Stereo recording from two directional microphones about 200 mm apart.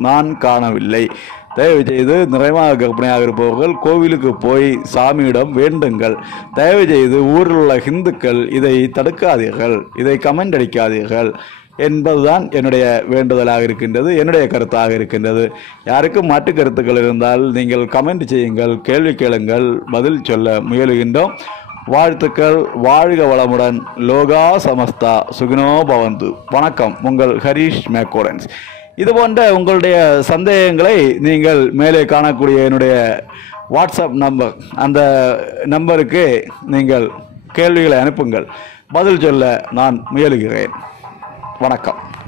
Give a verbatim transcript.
நான் காணவில்லை. தயவு செய்து நிறைவாக கற்பனையாக இருப்பவர்கள் கோவிலுக்கு போய் சாமியிடம் வேண்டுங்கள். தயவு செய்து ஊரில் உள்ள இந்துக்கள் இதை தடுக்காதீர்கள், இதை கமெண்ட் அடிக்காதீர்கள் என்பதுதான் என்னுடைய வேண்டுதலாக இருக்கின்றது, என்னுடைய கருத்தாக இருக்கின்றது. யாருக்கும் மாற்று கருத்துக்கள் இருந்தால் நீங்கள் கமெண்ட் செய்யுங்கள், கேள்வி கேளுங்கள், பதில் சொல்ல முயலுகின்றோம். வாழ்த்துக்கள். வாழ்க வளமுடன். லோகா சமஸ்தா சுகினோ பவந்து. வணக்கம். உங்கள் ஹரீஷ் மேக்கோடன்ஸ். இது போன்ற உங்களுடைய சந்தேகங்களை நீங்கள் மேலே காணக்கூடிய என்னுடைய வாட்ஸ்அப் நம்பர், அந்த நம்பருக்கு நீங்கள் கேள்விகளை அனுப்புங்கள். பதில் சொல்ல நான் முயலுகிறேன். வணக்கம்.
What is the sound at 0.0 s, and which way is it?
A man's voice, 45° left (ahead or behind).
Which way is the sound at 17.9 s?
40° left (ahead or behind).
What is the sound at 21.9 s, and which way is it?
A man's voice, 35° left (ahead or behind).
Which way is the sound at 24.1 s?
40° left (ahead or behind).